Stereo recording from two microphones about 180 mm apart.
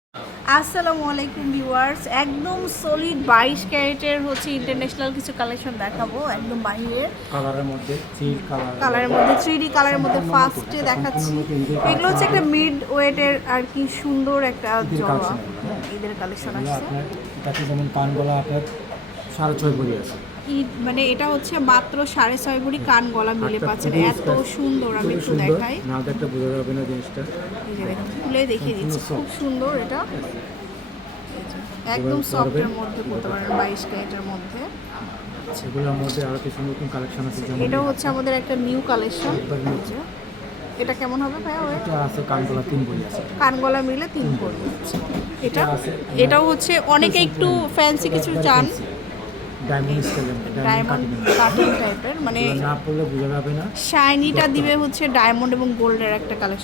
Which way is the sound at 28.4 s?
40° left (ahead or behind).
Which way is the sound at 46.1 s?
45° left (ahead or behind).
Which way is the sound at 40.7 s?
20° left (ahead or behind).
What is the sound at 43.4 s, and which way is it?
A woman's voice, 15° left (ahead or behind).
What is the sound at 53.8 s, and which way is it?
A woman's voice, 40° left (ahead or behind).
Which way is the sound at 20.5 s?
30° left (ahead or behind).